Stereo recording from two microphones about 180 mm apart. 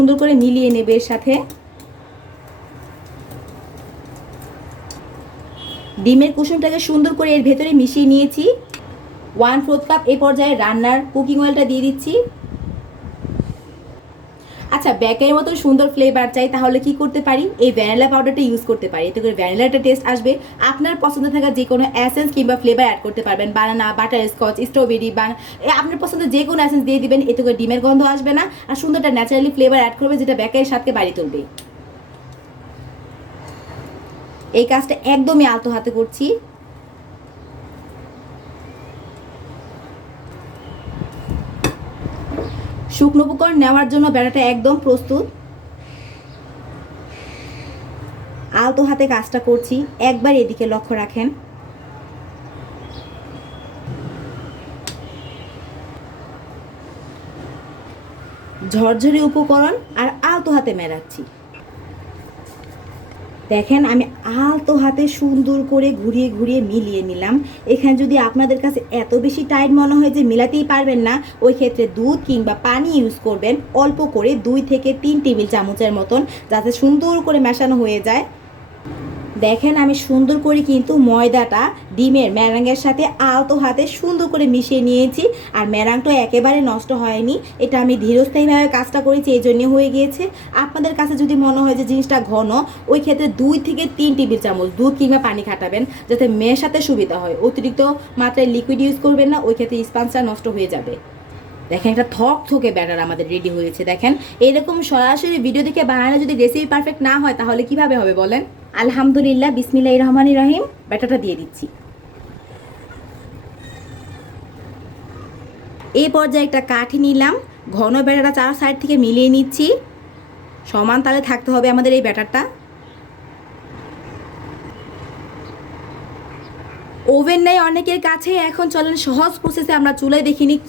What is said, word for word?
সুন্দর করে মিলিয়ে নেবে এর সাথে। ডিমের কুসুমটাকে সুন্দর করে এর ভেতরে মিশিয়ে নিয়েছি। ওয়ান ফোর্থ কাপ এই পর্যায়ে রান্নার কুকিং অয়েলটা দিয়ে দিচ্ছি। আচ্ছা, বেকারির মতো সুন্দর ফ্লেভার চাই তাহলে কি করতে পারি, এই ভ্যানিলা পাউডারটা ইউজ করতে পারি। এতে করে ভ্যানিলাটা টেস্ট আসবে। আপনার পছন্দ থাকা যে কোনো এসেন্স কিংবা ফ্লেভার অ্যাড করতে পারবেন, বানানা, বাটার স্কচ, স্ট্রবেরি বা আপনার পছন্দ যে কোনো এসেন্স দিয়ে দিবেন। এতে করে ডিমের গন্ধ আসবে না আর সুন্দরটা ন্যাচারালি ফ্লেভার অ্যাড করবে, যেটা বেকারির স্বাদকে বাড়িয়ে তুলবে। এই কাজটা একদমই আলতো হাতে করছি। শুকনো উপকরণ নেওয়ার জন্য ব্যাটারটা একদম প্রস্তুত। আলতো হাতে কাজটা করছি, একবার এদিকে লক্ষ্য রাখেন। ঝরঝরে উপকরণ আর আলতো হাতে মেলাচ্ছি। দেখেন আমি আলতো হাতে সুন্দর করে ঘুরিয়ে ঘুরিয়ে মিলিয়ে নিলাম। এখানে যদি আপনাদের কাছে এত বেশি টাইট মনে হয় যে মেলাতেই পারবেন না, ওই ক্ষেত্রে দুধ কিংবা পানি ইউজ করবেন অল্প করে, দুই থেকে তিন টেবিল চামচের মতন, যাতে সুন্দর করে মেশানো হয়ে যায়। দেখেন আমি সুন্দর করে কিন্তু ময়দাটা ডিমের ম্যারাঙ্গের সাথে আলতো হাতে সুন্দর করে মিশিয়ে নিয়েছি। আর ম্যারাংটা একেবারে নষ্ট হয়নি, এটা আমি ধীরস্থায়ীভাবে কাজটা করেছি, এই জন্য হয়ে গিয়েছে। আপনাদের কাছে যদি মনে হয় যে জিনিসটা ঘন, ওই ক্ষেত্রে দুই থেকে তিন টেবিল চামচ দুধ কিংবা পানি খাটাবেন, যাতে মেশাতে সুবিধা হয়। অতিরিক্ত মাত্রায় লিকুইড ইউজ করবেন না, ওই ক্ষেত্রে স্পঞ্জটা নষ্ট হয়ে যাবে। দেখেন একটা থক থকে ব্যাটার আমাদের রেডি হয়েছে। দেখেন এরকম সরাসরি ভিডিও দেখে বানালে যদি রেসিপি পারফেক্ট না হয় তাহলে কিভাবে হবে বলেন। আলহামদুলিল্লাহ, বিসমিল্লাহির রহমানির রহিম। ব্যাটারটা দিয়ে দিচ্ছি। এই পর্যায়ে একটা কাঠি নিলাম, ঘন ব্যাটারটা চার সাইড থেকে মিলিয়ে নিচ্ছি। সমান তালে থাকতে হবে আমাদের এই ব্যাটারটা। ওভেন নেই অনেকের কাছে, এখন চলেন সহজ প্রসেসে আমরা চুলায় দেখিনি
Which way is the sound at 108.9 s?
5° left (ahead or behind).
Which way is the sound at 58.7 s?
45° right (ahead or behind).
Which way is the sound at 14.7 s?
30° right (ahead or behind).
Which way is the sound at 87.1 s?
35° right (ahead or behind).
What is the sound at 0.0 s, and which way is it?
A woman's voice, 35° right (ahead or behind).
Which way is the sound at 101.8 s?
45° right (ahead or behind).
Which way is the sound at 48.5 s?
40° right (ahead or behind).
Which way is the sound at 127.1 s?
60° left (ahead or behind).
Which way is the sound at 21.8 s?
40° right (ahead or behind).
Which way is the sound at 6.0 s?
40° right (ahead or behind).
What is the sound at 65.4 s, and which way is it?
Speech, 40° right (ahead or behind).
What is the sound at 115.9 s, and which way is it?
Speech, 60° left (ahead or behind).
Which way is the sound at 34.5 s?
45° right (ahead or behind).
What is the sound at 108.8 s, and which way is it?
Speech, centre (ahead or behind).